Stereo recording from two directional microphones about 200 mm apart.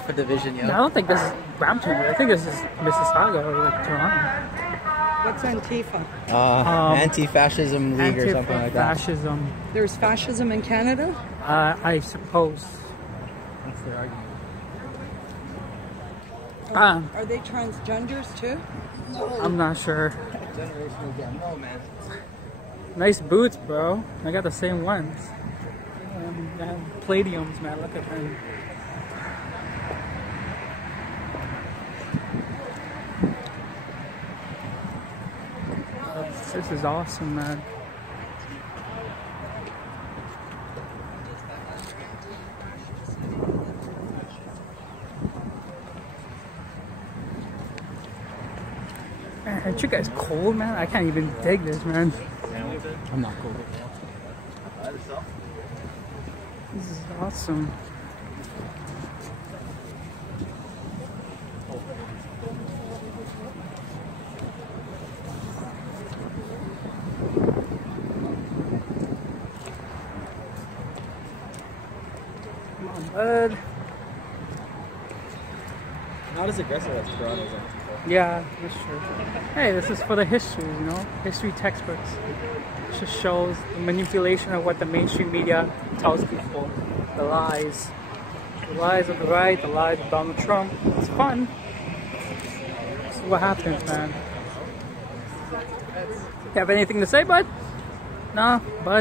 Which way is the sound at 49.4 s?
10° left (ahead or behind).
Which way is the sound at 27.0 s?
10° left (ahead or behind).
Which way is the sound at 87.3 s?
15° left (ahead or behind).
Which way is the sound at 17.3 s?
50° right (ahead or behind).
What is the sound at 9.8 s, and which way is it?
Speech, 50° right (ahead or behind).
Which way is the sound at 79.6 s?
10° left (ahead or behind).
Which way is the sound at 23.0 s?
15° left (ahead or behind).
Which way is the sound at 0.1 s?
55° left (ahead or behind).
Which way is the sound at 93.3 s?
15° left (ahead or behind).